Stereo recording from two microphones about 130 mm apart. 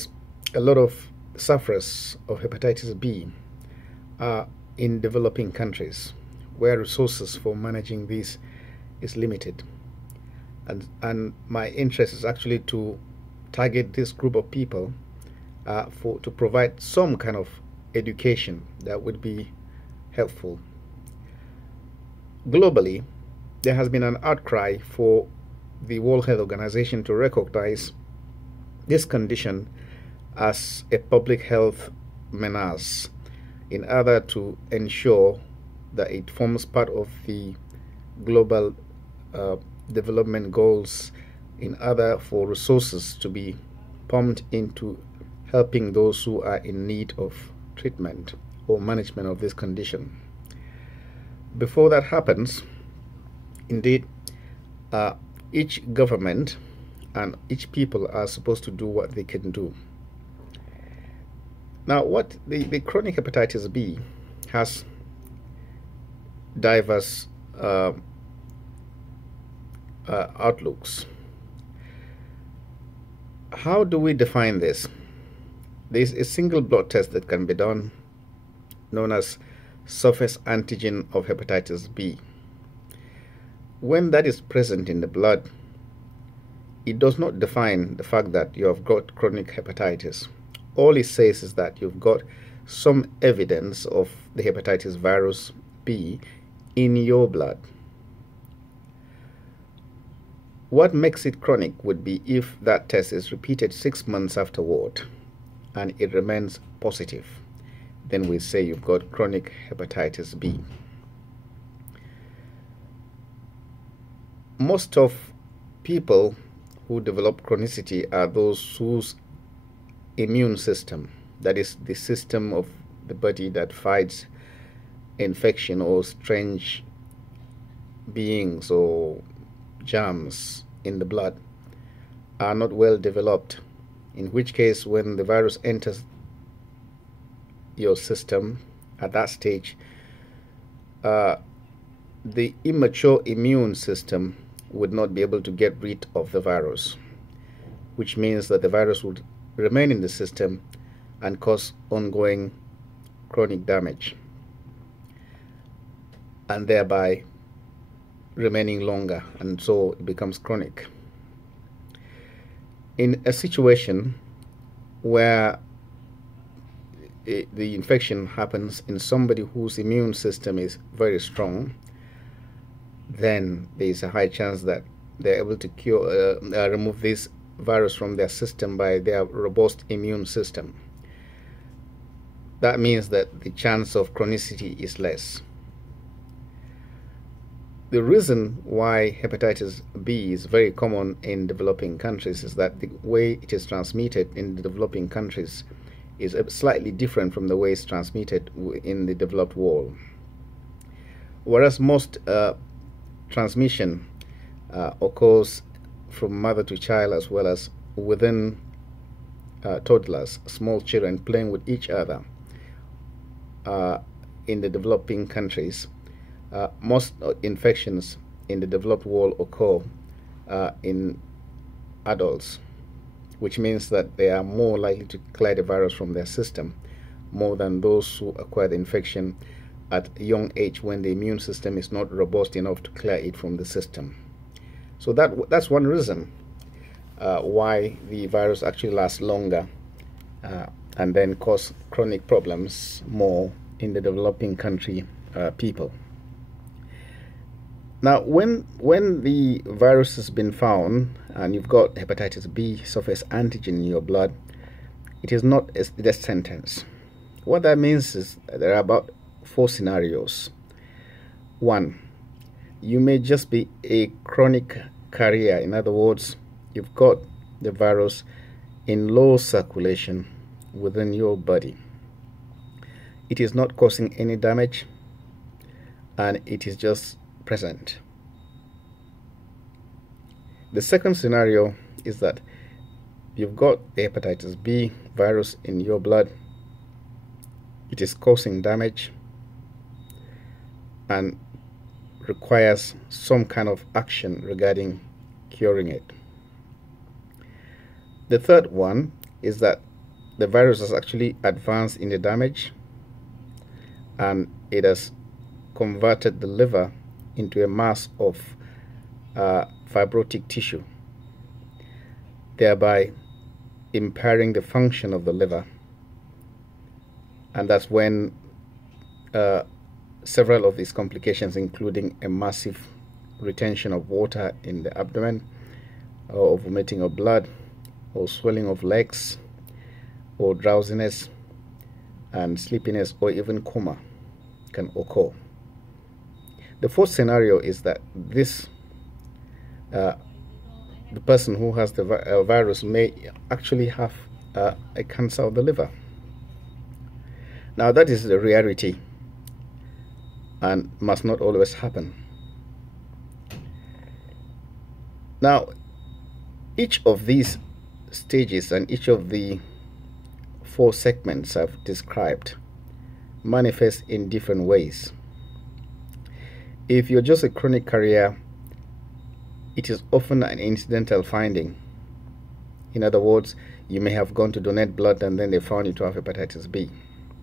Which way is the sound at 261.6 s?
10° left (ahead or behind).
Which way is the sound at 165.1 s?
5° left (ahead or behind).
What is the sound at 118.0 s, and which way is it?
Speech, 5° left (ahead or behind).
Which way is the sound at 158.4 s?
10° left (ahead or behind).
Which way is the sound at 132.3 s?
5° left (ahead or behind).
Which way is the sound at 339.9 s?
10° left (ahead or behind).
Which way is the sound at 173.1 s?
5° left (ahead or behind).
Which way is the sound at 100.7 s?
10° left (ahead or behind).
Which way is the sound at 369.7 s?
5° left (ahead or behind).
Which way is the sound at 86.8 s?
5° left (ahead or behind).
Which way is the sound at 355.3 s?
10° left (ahead or behind).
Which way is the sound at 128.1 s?
5° left (ahead or behind).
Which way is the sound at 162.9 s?
5° left (ahead or behind).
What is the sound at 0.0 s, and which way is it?
Speech, 5° left (ahead or behind).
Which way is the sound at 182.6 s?
5° left (ahead or behind).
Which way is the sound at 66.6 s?
5° left (ahead or behind).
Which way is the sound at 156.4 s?
5° left (ahead or behind).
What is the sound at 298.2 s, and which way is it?
Speech, 5° left (ahead or behind).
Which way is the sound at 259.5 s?
5° left (ahead or behind).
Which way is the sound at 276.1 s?
10° left (ahead or behind).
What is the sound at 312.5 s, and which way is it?
Speech, 10° left (ahead or behind).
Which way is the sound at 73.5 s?
5° left (ahead or behind).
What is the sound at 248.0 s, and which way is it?
Speech, 10° left (ahead or behind).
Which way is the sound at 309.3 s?
10° left (ahead or behind).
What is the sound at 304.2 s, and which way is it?
Speech, 10° left (ahead or behind).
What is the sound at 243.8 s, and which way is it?
Speech, 10° left (ahead or behind).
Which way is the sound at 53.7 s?
Centre (ahead or behind).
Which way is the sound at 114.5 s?
5° left (ahead or behind).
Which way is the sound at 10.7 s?
5° left (ahead or behind).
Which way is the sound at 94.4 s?
5° left (ahead or behind).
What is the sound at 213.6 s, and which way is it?
Speech, 5° left (ahead or behind).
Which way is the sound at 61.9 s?
5° left (ahead or behind).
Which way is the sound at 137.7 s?
5° left (ahead or behind).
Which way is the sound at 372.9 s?
5° left (ahead or behind).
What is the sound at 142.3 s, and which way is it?
Speech, 5° left (ahead or behind).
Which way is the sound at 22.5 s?
5° left (ahead or behind).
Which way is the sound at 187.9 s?
5° left (ahead or behind).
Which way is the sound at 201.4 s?
5° left (ahead or behind).